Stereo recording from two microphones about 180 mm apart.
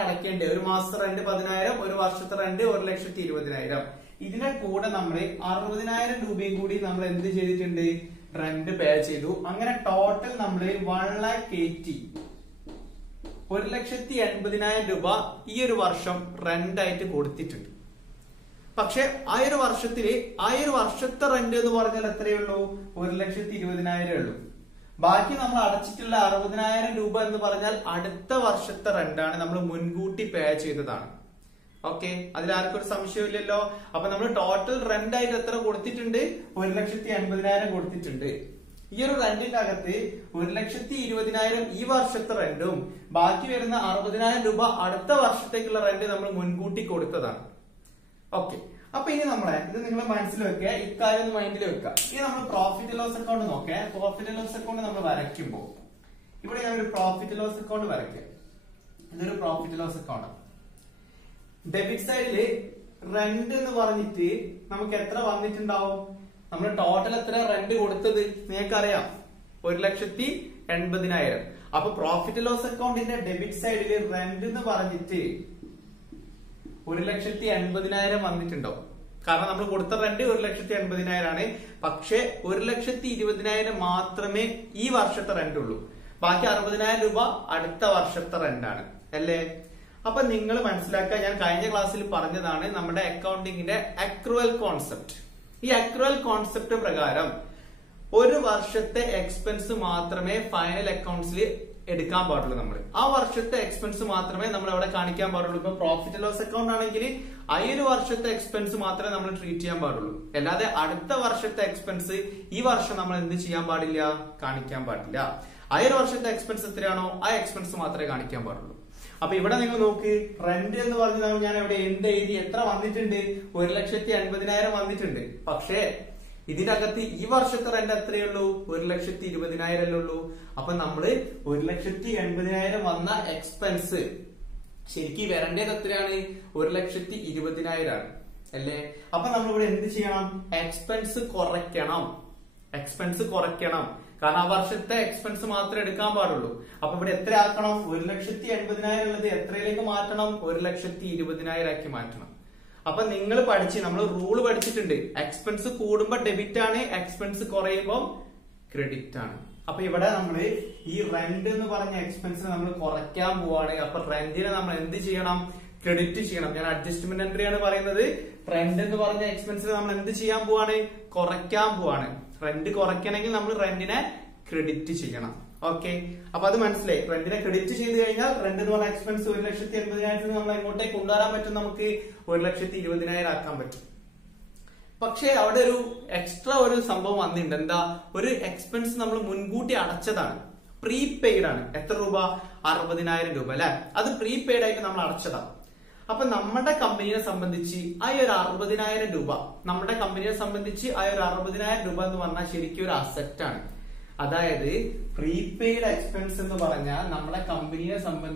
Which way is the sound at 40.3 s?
15° left (ahead or behind).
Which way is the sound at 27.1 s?
15° left (ahead or behind).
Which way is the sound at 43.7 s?
10° left (ahead or behind).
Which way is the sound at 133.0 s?
20° left (ahead or behind).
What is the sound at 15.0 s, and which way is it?
Speech, centre (ahead or behind).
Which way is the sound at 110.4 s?
Centre (ahead or behind).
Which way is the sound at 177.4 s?
15° left (ahead or behind).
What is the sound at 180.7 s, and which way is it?
A man's voice, 25° left (ahead or behind).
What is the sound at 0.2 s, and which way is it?
A man's voice, 15° left (ahead or behind).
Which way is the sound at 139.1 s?
20° left (ahead or behind).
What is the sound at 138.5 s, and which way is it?
Speech, 25° left (ahead or behind).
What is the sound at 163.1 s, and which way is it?
A man's voice, 25° left (ahead or behind).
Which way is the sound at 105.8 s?
10° right (ahead or behind).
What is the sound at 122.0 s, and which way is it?
A man's voice, 25° left (ahead or behind).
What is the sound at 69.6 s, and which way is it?
Speech, 10° left (ahead or behind).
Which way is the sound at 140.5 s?
25° left (ahead or behind).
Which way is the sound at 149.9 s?
20° left (ahead or behind).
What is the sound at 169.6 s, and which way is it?
A man's voice, 15° right (ahead or behind).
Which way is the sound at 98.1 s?
Centre (ahead or behind).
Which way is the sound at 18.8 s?
Centre (ahead or behind).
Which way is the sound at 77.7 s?
20° left (ahead or behind).